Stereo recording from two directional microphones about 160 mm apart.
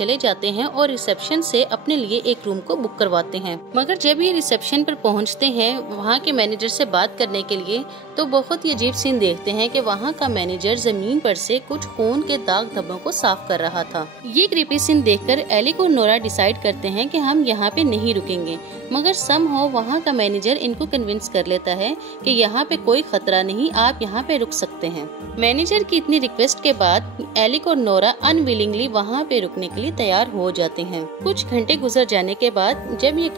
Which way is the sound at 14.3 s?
50° right (ahead or behind).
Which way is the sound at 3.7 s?
50° right (ahead or behind).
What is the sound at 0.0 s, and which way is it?
A woman's voice, 35° right (ahead or behind).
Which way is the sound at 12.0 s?
25° right (ahead or behind).